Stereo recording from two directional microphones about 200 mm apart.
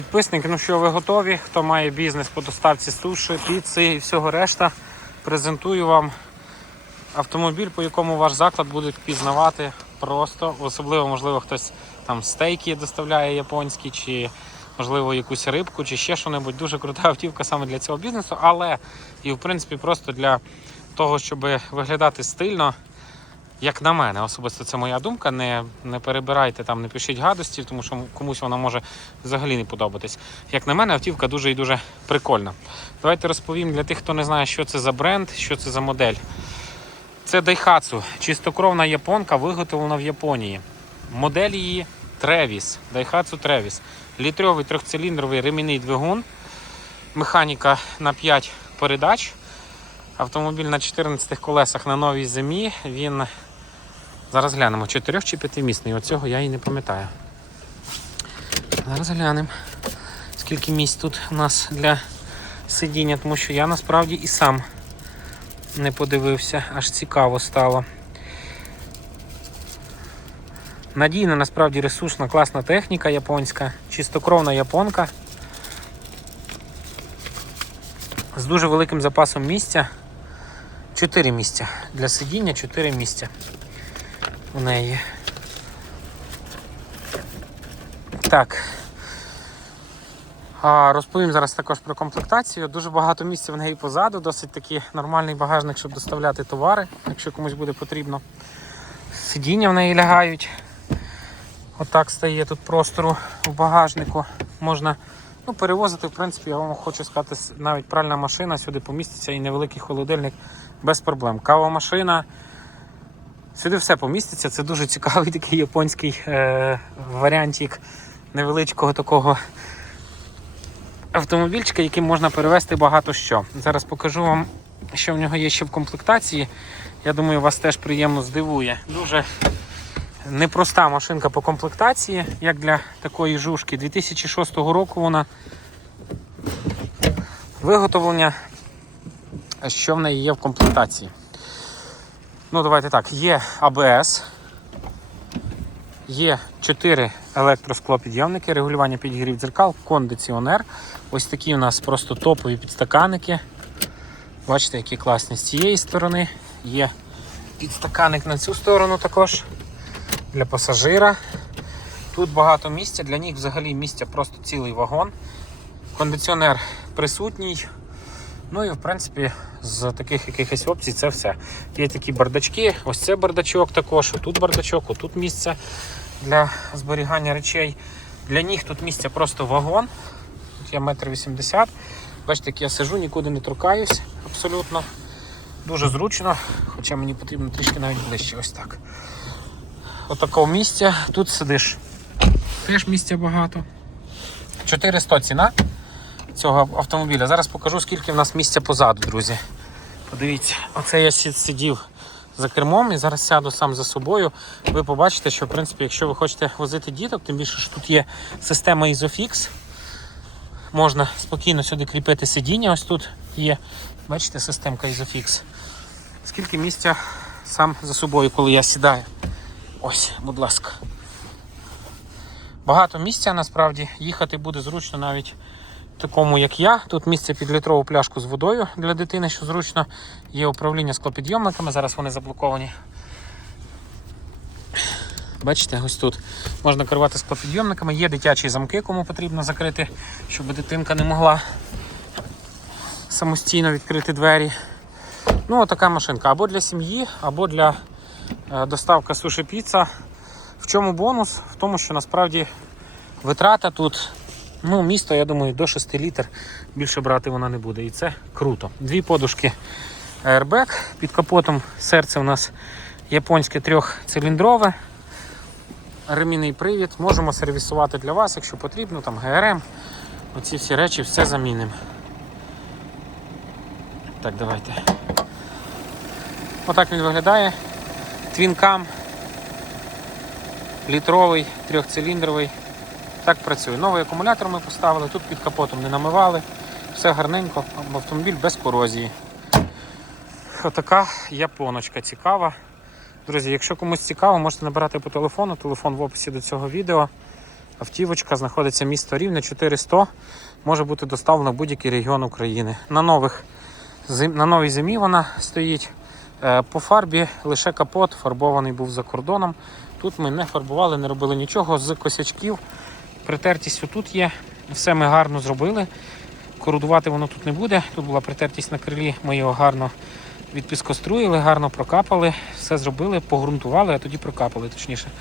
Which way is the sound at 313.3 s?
Centre (ahead or behind).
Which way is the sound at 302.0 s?
15° right (ahead or behind).